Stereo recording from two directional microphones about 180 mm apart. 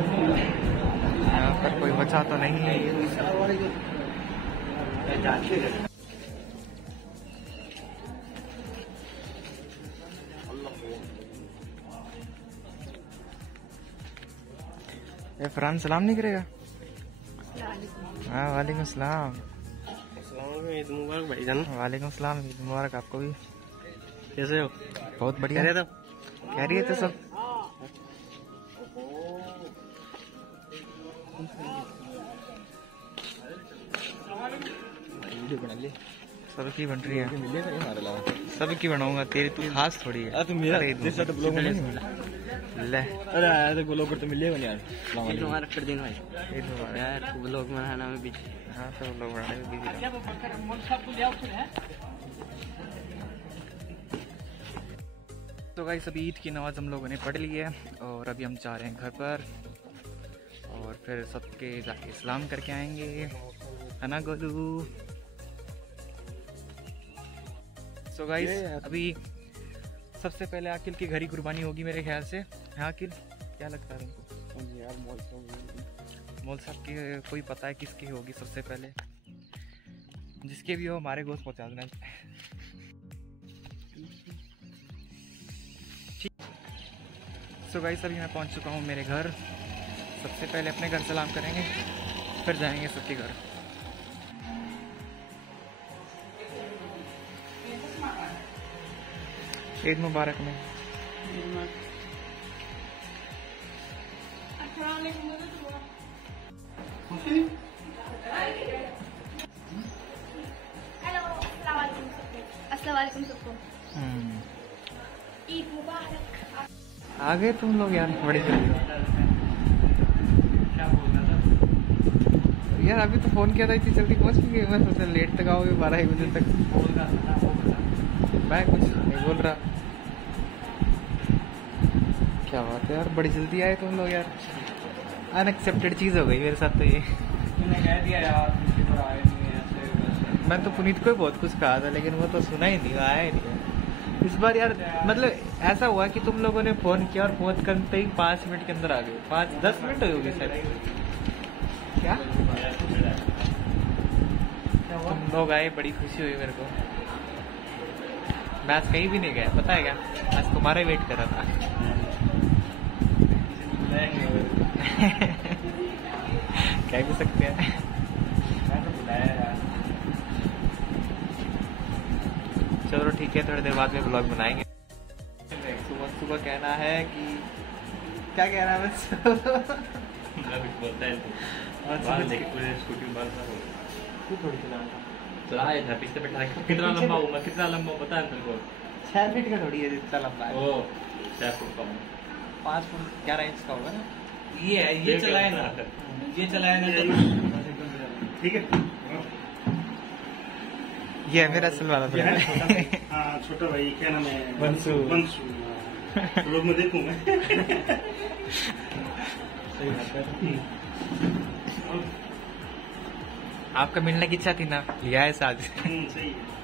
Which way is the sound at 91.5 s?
55° right (ahead or behind).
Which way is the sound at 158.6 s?
5° right (ahead or behind).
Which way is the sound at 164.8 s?
5° right (ahead or behind).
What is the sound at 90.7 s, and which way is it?
Speech, 60° right (ahead or behind).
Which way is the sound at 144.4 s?
Centre (ahead or behind).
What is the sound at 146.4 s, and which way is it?
Speech, 5° left (ahead or behind).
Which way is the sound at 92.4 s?
5° right (ahead or behind).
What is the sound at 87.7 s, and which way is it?
Speech, centre (ahead or behind).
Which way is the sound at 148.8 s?
10° right (ahead or behind).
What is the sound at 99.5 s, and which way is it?
Music, 10° right (ahead or behind).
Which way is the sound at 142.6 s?
30° right (ahead or behind).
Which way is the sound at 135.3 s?
25° right (ahead or behind).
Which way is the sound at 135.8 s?
10° right (ahead or behind).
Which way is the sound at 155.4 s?
5° right (ahead or behind).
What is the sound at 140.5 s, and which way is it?
A man's voice, 15° right (ahead or behind).